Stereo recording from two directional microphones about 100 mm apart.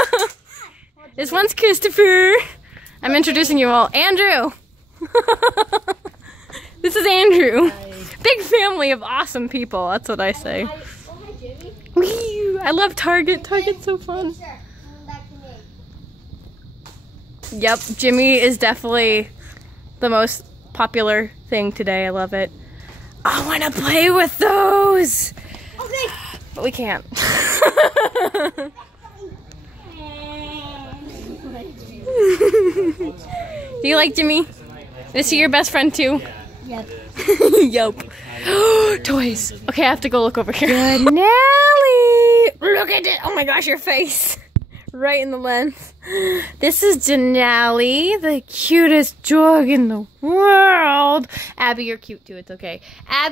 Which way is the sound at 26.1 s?
5° right (ahead or behind).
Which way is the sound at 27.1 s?
35° right (ahead or behind).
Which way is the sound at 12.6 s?
10° right (ahead or behind).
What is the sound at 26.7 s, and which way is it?
Speech, 25° right (ahead or behind).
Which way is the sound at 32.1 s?
5° right (ahead or behind).